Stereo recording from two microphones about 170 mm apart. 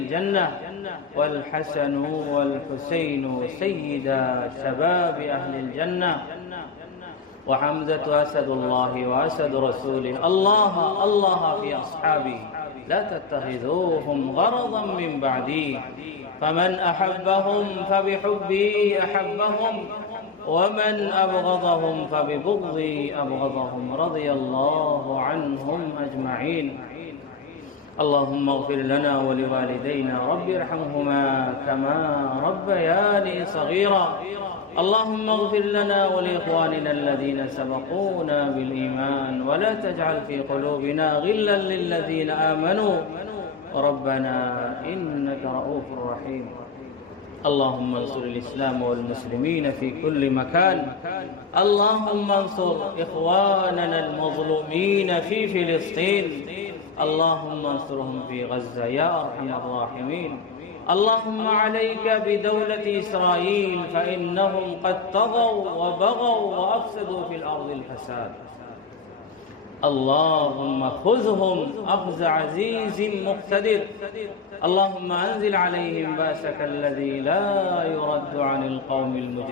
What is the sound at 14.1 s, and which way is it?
A man's voice, 45° left (ahead or behind).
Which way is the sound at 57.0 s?
50° left (ahead or behind).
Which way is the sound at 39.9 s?
50° left (ahead or behind).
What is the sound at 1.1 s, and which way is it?
A man's voice, 50° left (ahead or behind).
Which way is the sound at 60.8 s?
50° left (ahead or behind).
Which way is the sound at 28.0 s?
50° left (ahead or behind).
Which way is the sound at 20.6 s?
50° left (ahead or behind).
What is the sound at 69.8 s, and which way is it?
A man's voice, 45° left (ahead or behind).